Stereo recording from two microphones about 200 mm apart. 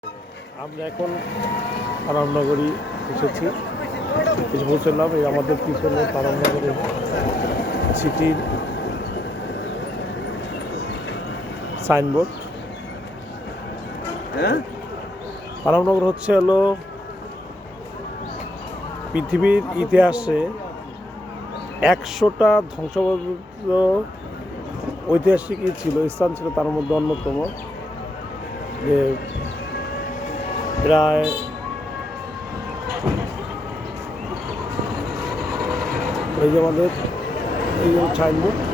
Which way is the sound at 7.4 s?
55° left (ahead or behind).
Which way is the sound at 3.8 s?
65° left (ahead or behind).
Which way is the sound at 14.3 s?
60° left (ahead or behind).